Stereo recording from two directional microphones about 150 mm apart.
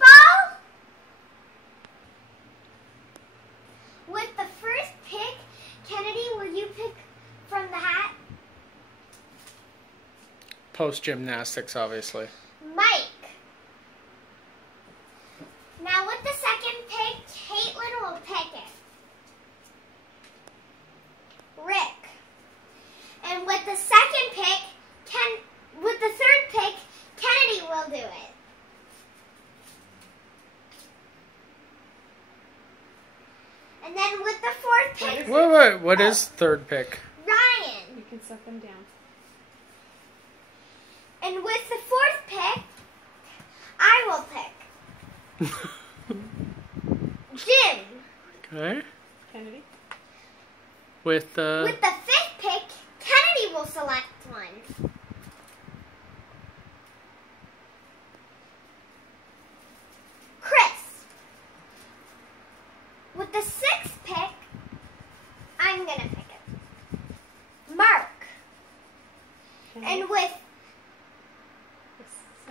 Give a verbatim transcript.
ball. With the first pick, Kennedy, will you pick from the hat? Post gymnastics, obviously. Mike. Now with the second pick, Caitlin will pick it. Rick. And with the second pick, Ken with the third pick, Kennedy will do it. And then with the fourth pick... Wait, wait, what oh, is third pick? Ryan. You can set them down. And with the fourth pick, I will pick. Jim. Okay. Kennedy. With the... With the fifth pick, Kennedy will select one. Chris. With the sixth pick, I'm going to pick it. Mark. Kennedy. And with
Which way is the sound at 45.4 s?
5° left (ahead or behind).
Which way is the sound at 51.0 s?
5° left (ahead or behind).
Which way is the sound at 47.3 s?
Centre (ahead or behind).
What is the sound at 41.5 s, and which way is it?
Speech, 5° left (ahead or behind).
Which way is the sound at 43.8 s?
5° left (ahead or behind).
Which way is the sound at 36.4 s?
10° left (ahead or behind).